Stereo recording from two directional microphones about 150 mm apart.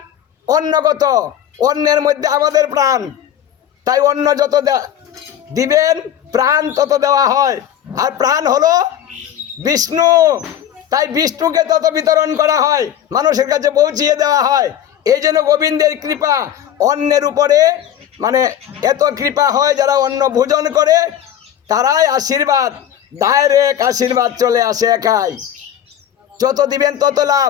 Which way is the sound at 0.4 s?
25° right (ahead or behind).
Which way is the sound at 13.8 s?
25° right (ahead or behind).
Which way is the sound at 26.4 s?
25° right (ahead or behind).